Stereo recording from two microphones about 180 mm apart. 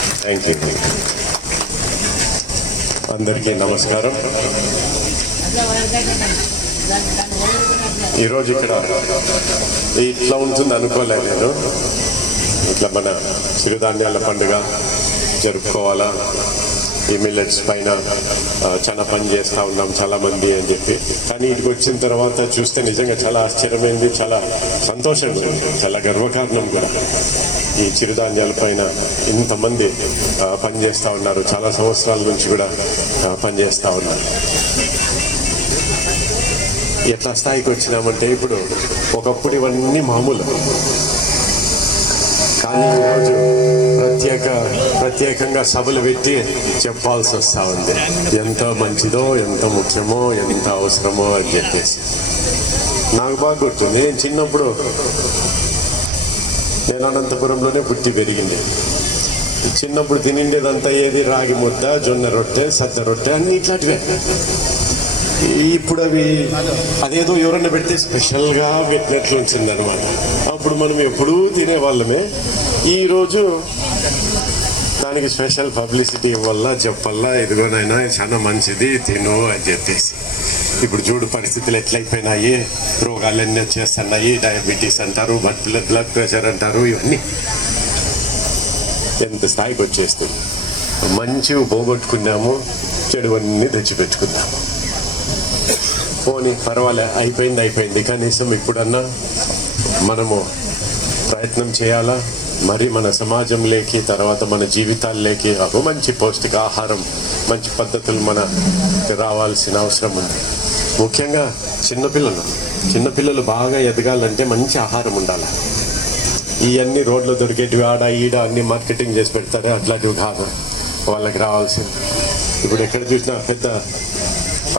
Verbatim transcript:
Thank you. అందరికీ నమస్కారం. ఈరోజు ఇక్కడ ఇట్లా ఉంటుంది అనుకోలేదు నేను. ఇట్లా మన సిరిధాన్యాల పండుగ జరుపుకోవాలా, ఈ మిల్లెట్స్ పైన చాలా పని చేస్తూ ఉన్నాం చాలామంది అని చెప్పి. కానీ ఇటుకు వచ్చిన తర్వాత చూస్తే నిజంగా చాలా ఆశ్చర్యమైంది, చాలా సంతోషంగా, చాలా గర్వకారణం కూడా. ఈ చిరుధాన్యాల పైన ఇంతమంది పనిచేస్తూ ఉన్నారు, చాలా సంవత్సరాల నుంచి కూడా పనిచేస్తూ ఉన్నారు. ఎట్లా స్థాయికి వచ్చినామంటే ఇప్పుడు ఒకప్పుడు ఇవన్నీ మామూలు, కానీ ఈరోజు ప్రత్యేక ప్రత్యేకంగా సభలు పెట్టి చెప్పాల్సి వస్తూ ఉంది ఎంత మంచిదో, ఎంత ముఖ్యమో, ఎంత అవసరమో అని చెప్పేసి. నాకు బాగా గుర్తుంది, నేను చిన్నప్పుడు నేను అనంతపురంలోనే పుట్టి పెరిగింది. చిన్నప్పుడు తినిండేదంతా ఏది రాగి ముద్ద, జొన్న రొట్టె, సజ్జ రొట్టె అన్ని ఇట్లాంటివే. ఇప్పుడు అవి అదేదో ఎవరన్నా పెడితే స్పెషల్గా పెట్టినట్లు వచ్చింది అనమాట. అప్పుడు మనం ఎప్పుడూ తినేవాళ్ళమే. ఈరోజు దానికి స్పెషల్ పబ్లిసిటీ ఇవ్వాలా, చెప్పాలా, ఇదిగోనైనా చాలా మంచిది తిను అని చెప్పేసి. ఇప్పుడు చూడు పరిస్థితులు ఎట్లయిపోయినాయి, రోగాలు ఎన్ని వచ్చేస్తున్నాయి, డయాబెటీస్ అంటారు, బ్లడ్ బ్లడ్ ప్రెషర్ అంటారు, ఇవన్నీ ఎంత స్థాయికి వచ్చేస్తుంది. మంచివి పోగొట్టుకున్నాము, చెడువన్నీ తెచ్చిపెట్టుకున్నాము. పోనీ పర్వాలే, అయిపోయింది అయిపోయింది కనీసం ఇప్పుడన్నా మనము ప్రయత్నం చేయాలా, మరి మన సమాజంలోకి, తర్వాత మన జీవితాల్లోకి మంచి పౌష్టికాహారం, మంచి పద్ధతులు మనకు రావాల్సిన అవసరం ఉంది. ముఖ్యంగా చిన్నపిల్లలు చిన్నపిల్లలు బాగా ఎదగాలంటే మంచి ఆహారం ఉండాలి. ఇవన్నీ రోడ్లో దొరికేటివి ఆడ ఈడ అన్ని మార్కెటింగ్ చేసి పెడతారే, అట్లాంటివి కాదు వాళ్ళకి రావాల్సింది. ఇప్పుడు ఎక్కడ చూసినా పెద్ద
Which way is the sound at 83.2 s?
50° left (ahead or behind).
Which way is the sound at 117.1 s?
40° left (ahead or behind).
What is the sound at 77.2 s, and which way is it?
Speech, 55° left (ahead or behind).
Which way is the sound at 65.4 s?
35° left (ahead or behind).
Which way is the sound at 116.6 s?
30° left (ahead or behind).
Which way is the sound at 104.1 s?
30° left (ahead or behind).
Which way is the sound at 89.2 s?
35° left (ahead or behind).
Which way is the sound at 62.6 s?
40° left (ahead or behind).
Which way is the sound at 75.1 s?
30° left (ahead or behind).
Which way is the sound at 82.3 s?
50° left (ahead or behind).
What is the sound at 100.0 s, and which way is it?
Speech, 35° left (ahead or behind).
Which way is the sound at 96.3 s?
25° left (ahead or behind).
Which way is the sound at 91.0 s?
25° left (ahead or behind).